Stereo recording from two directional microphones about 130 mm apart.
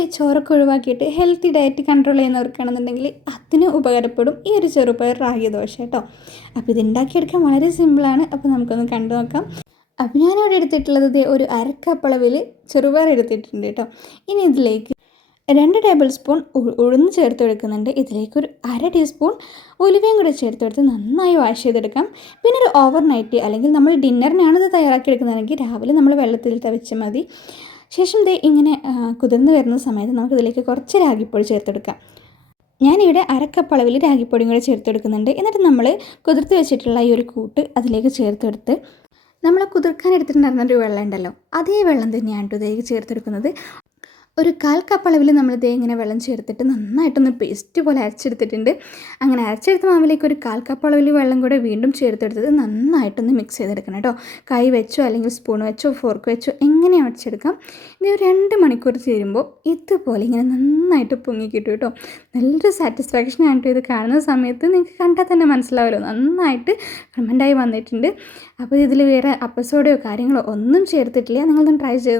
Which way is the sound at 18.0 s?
35° left (ahead or behind).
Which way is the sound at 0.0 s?
35° left (ahead or behind).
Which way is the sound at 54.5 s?
20° left (ahead or behind).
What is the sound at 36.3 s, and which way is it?
A woman's voice, 40° left (ahead or behind).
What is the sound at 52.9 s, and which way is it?
Speech, 30° left (ahead or behind).